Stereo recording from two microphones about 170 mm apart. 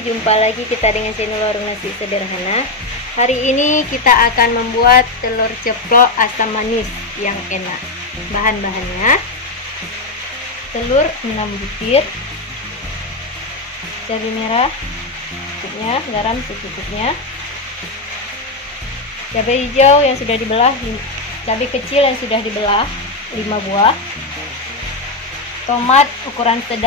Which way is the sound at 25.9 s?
40° left (ahead or behind).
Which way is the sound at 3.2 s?
45° left (ahead or behind).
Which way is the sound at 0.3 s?
40° left (ahead or behind).